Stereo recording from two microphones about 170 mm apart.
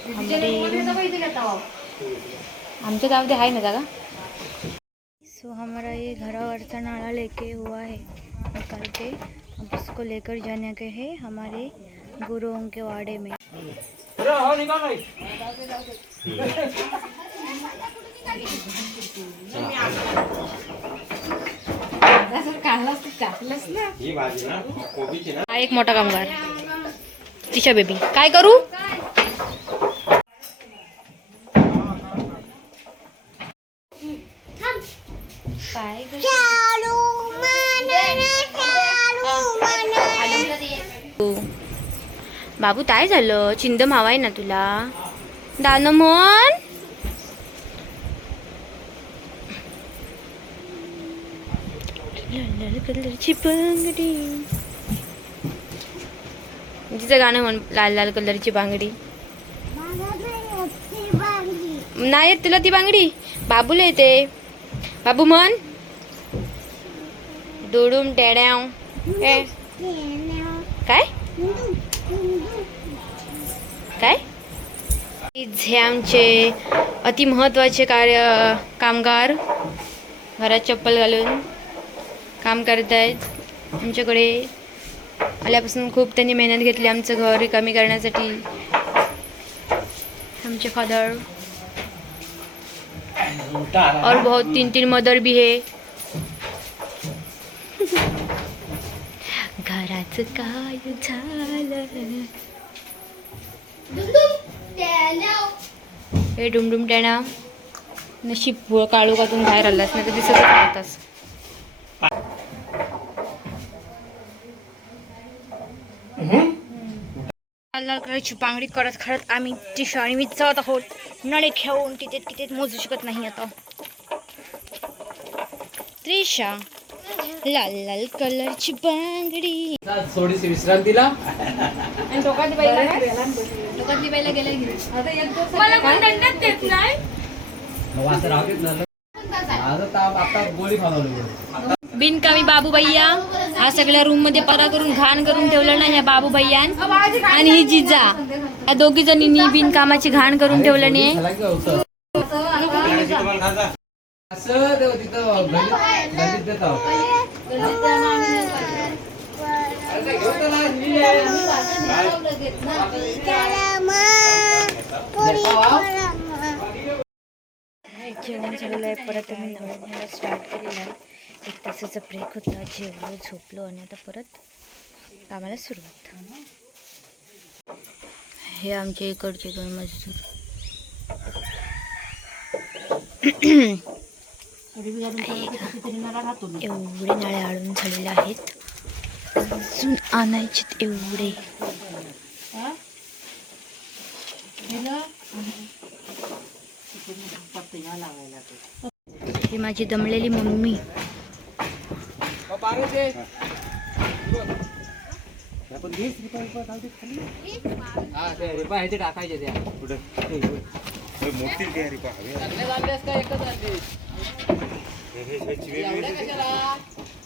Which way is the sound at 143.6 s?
45° right (ahead or behind).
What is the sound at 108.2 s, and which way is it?
Speech, 35° right (ahead or behind).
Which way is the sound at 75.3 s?
Centre (ahead or behind).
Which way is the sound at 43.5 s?
15° right (ahead or behind).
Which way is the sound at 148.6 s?
35° right (ahead or behind).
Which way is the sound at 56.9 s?
15° right (ahead or behind).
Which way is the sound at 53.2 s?
10° right (ahead or behind).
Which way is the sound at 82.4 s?
Centre (ahead or behind).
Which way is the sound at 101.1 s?
10° right (ahead or behind).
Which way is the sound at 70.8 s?
15° right (ahead or behind).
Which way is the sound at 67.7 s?
15° right (ahead or behind).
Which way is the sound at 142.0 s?
35° right (ahead or behind).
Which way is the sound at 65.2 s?
15° right (ahead or behind).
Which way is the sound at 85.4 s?
20° right (ahead or behind).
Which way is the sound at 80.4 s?
Centre (ahead or behind).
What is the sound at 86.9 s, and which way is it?
Speech, 15° right (ahead or behind).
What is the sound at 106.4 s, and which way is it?
A woman's voice, centre (ahead or behind).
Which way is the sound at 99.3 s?
5° right (ahead or behind).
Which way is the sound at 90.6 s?
5° left (ahead or behind).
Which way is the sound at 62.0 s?
15° right (ahead or behind).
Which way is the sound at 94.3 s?
10° right (ahead or behind).